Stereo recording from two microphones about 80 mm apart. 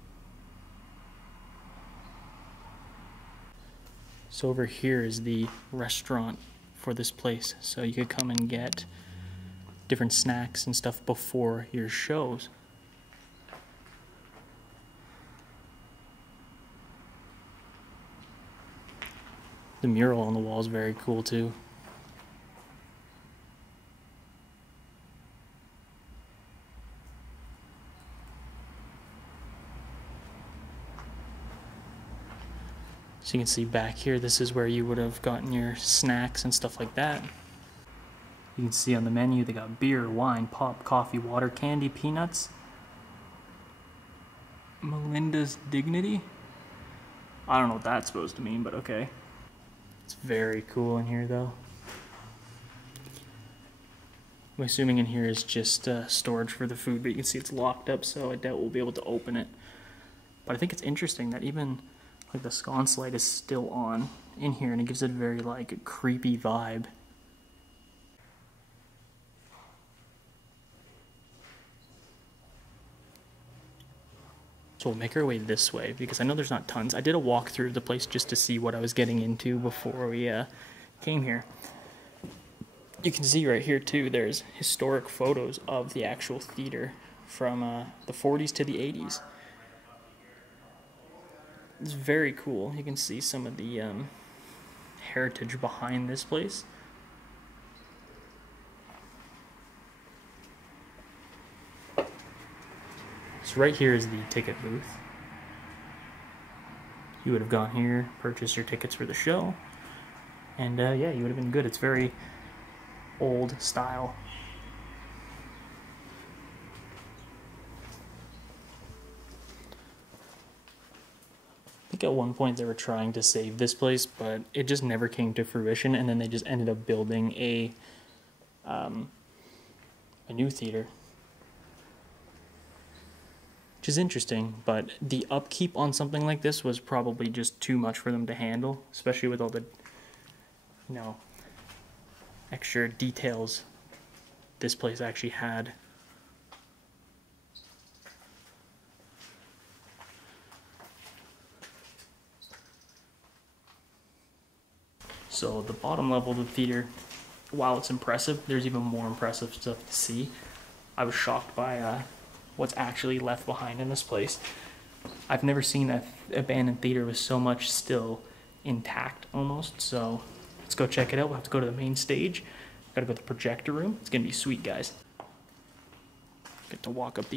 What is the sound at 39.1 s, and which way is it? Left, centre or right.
Speech, centre.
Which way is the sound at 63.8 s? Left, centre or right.
Centre.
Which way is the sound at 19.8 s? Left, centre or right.
Centre.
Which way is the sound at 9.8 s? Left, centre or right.
Centre.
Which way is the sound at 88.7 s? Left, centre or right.
Centre.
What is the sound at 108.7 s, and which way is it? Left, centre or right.
Speech, right.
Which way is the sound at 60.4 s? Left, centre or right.
Centre.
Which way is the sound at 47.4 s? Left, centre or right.
Centre.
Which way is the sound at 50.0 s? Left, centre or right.
Centre.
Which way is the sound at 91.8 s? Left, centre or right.
Centre.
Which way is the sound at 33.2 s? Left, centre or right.
Centre.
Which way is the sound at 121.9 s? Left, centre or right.
Centre.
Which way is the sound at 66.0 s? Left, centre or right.
Centre.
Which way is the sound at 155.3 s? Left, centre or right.
Centre.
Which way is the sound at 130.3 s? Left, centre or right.
Centre.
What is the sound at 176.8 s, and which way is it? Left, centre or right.
Speech, centre.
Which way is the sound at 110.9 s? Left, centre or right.
Centre.